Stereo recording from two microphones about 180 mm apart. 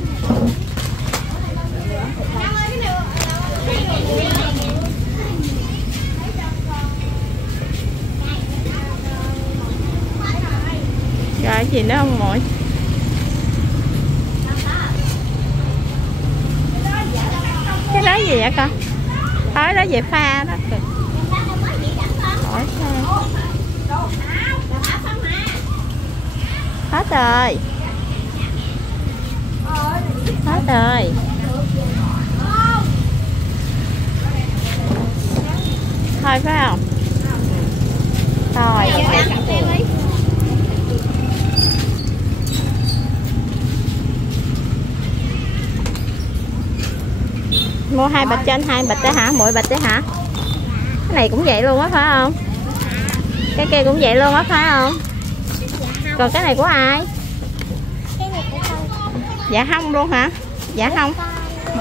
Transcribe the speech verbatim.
Rồi cái gì nữa không mọi? Cái đó gì vậy con? Thôi đó về pha đó. Hỏi pha. Hết rồi. Hết rồi. Thôi phải không? Thôi. Mua hai bịch trên hai bịch đấy hả? Mỗi bịch đấy hả? Cái này cũng vậy luôn á phải không? Cái kia cũng vậy luôn á phải không? Còn cái này của ai? Dạ không luôn hả? Dạ không.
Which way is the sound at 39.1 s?
40° left (ahead or behind).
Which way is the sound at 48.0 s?
5° left (ahead or behind).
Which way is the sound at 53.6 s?
10° left (ahead or behind).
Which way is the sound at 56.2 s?
10° left (ahead or behind).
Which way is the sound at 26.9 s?
15° left (ahead or behind).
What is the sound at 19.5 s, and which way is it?
Speech, 5° left (ahead or behind).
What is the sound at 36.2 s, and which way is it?
Speech, centre (ahead or behind).